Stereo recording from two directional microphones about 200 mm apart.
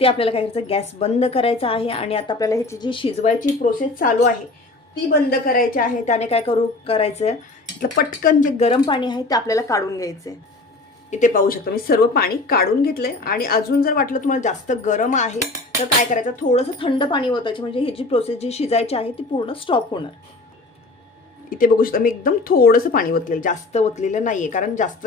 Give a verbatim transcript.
ते आपल्याला काय करायचं, गॅस बंद करायचा आहे आणि आता आपल्याला ह्याची जी शिजवायची प्रोसेस चालू आहे ती बंद करायची आहे. त्याने काय करू करायचं, पटकन जे गरम पाणी आहे ते आपल्याला काढून घ्यायचं आहे. इथे पाहू शकता मी सर्व पाणी काढून घेतलंय आणि अजून जर वाटलं तुम्हाला जास्त गरम आहे तर काय करायचं, थोडंसं थंड पाणी ओतायचं, म्हणजे ही जी प्रोसेस जी शिजायची आहे ती पूर्ण स्टॉप होणार. इथे बघू शकता मी एकदम थोडंसं पाणी ओतलेलं, जास्त ओतलेलं नाहीये, कारण जास्त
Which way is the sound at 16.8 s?
25° left (ahead or behind).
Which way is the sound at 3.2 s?
40° left (ahead or behind).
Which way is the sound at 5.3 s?
45° left (ahead or behind).